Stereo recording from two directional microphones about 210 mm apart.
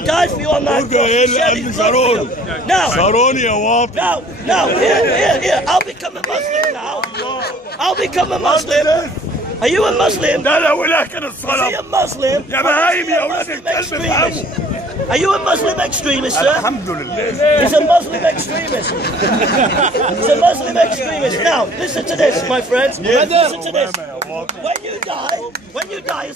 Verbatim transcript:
Died for you on my cross. Now, now, now, here, here, here. I'll become a Muslim now. I'll become a Muslim. Are you a Muslim? لا لا ولكن الصلاة. Is he a Muslim? يا بهايم يا ولد الكلب افهموا. Are you a Muslim extremist, sir? الحمد لله. He's a Muslim extremist. He's a Muslim extremist. Now, listen to this, my friends. Listen to this. When you die, when you die,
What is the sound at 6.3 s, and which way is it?
Speech, 35° right (ahead or behind).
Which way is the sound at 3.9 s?
5° right (ahead or behind).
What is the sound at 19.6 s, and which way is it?
A man's voice, 35° right (ahead or behind).